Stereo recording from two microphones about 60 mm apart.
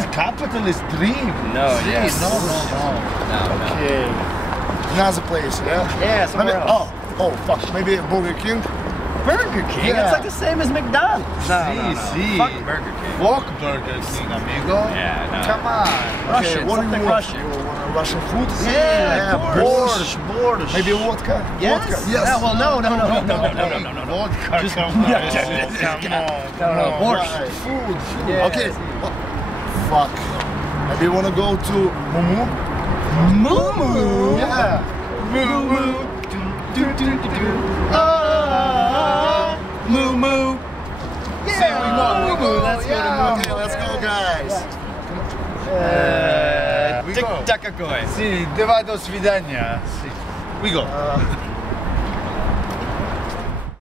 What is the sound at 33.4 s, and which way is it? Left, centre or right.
Speech, centre.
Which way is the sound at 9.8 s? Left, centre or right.
Centre.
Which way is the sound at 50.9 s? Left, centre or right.
Centre.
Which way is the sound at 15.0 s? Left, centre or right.
Centre.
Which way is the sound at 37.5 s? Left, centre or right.
Centre.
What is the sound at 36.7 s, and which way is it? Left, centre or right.
Speech, centre.